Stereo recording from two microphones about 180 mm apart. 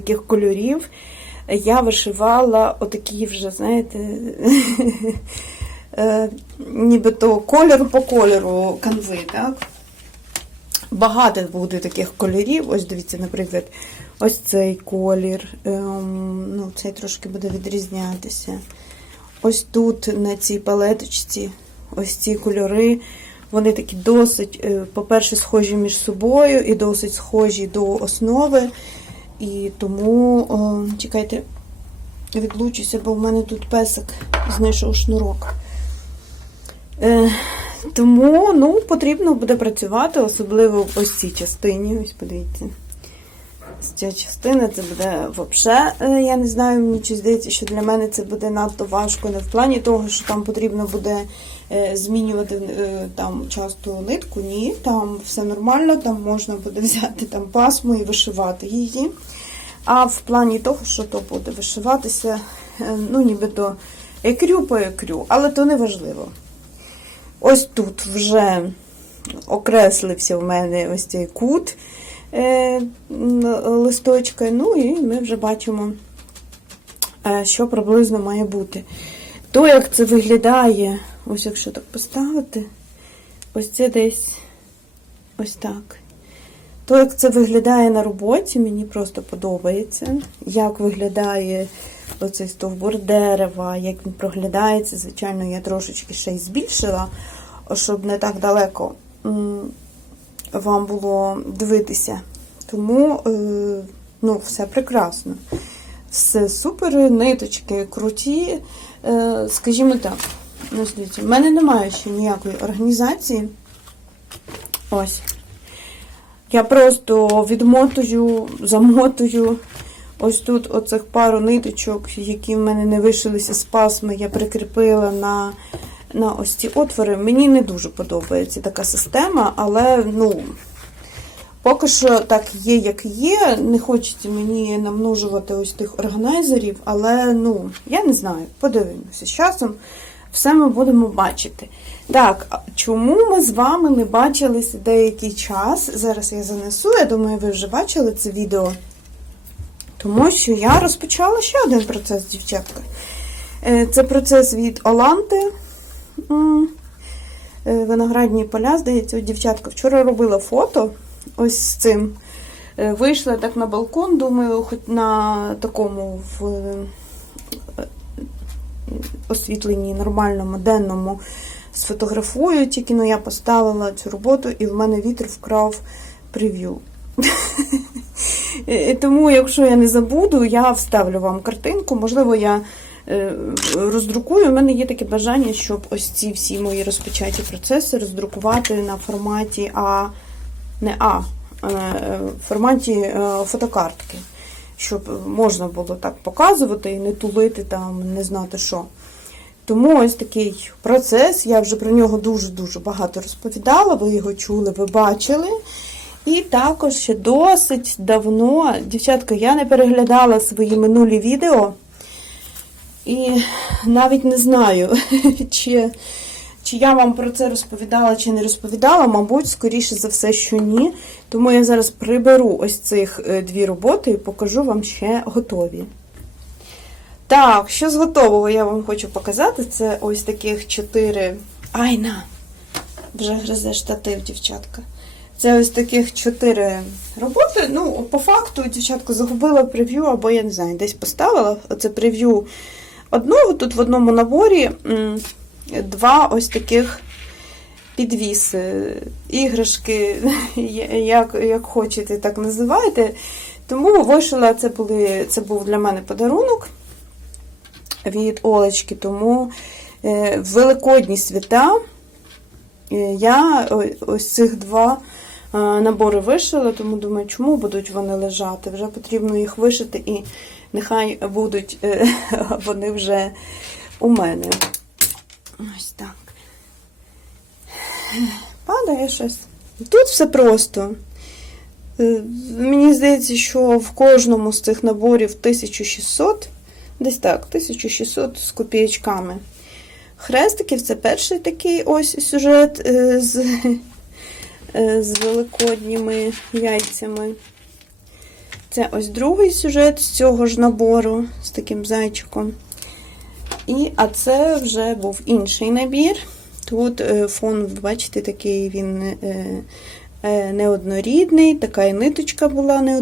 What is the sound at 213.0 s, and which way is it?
Speech, 35° right (ahead or behind).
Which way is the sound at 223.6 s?
10° right (ahead or behind).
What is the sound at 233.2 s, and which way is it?
Speech, 35° right (ahead or behind).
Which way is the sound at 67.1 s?
15° right (ahead or behind).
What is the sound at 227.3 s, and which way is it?
Speech, 5° right (ahead or behind).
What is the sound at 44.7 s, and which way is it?
Speech, 10° right (ahead or behind).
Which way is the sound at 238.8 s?
25° right (ahead or behind).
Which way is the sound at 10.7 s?
25° right (ahead or behind).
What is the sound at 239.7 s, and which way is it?
Speech, 10° right (ahead or behind).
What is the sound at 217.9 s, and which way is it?
Speech, 45° right (ahead or behind).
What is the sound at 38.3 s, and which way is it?
Speech, 10° right (ahead or behind).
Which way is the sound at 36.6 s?
15° right (ahead or behind).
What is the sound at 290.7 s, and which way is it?
Speech, centre (ahead or behind).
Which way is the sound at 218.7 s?
20° right (ahead or behind).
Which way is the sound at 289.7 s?
Centre (ahead or behind).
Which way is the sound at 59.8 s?
10° right (ahead or behind).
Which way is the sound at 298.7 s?
5° right (ahead or behind).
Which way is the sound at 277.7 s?
15° right (ahead or behind).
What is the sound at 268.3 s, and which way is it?
Speech, 10° right (ahead or behind).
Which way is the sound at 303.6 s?
15° right (ahead or behind).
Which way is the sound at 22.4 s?
10° right (ahead or behind).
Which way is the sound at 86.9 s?
15° right (ahead or behind).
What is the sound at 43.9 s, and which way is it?
Speech, 10° right (ahead or behind).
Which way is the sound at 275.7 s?
25° right (ahead or behind).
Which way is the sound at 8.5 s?
40° right (ahead or behind).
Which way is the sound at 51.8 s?
35° right (ahead or behind).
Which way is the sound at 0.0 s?
10° right (ahead or behind).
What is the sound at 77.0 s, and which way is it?
Speech, 10° right (ahead or behind).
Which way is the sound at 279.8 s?
Centre (ahead or behind).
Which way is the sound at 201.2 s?
20° right (ahead or behind).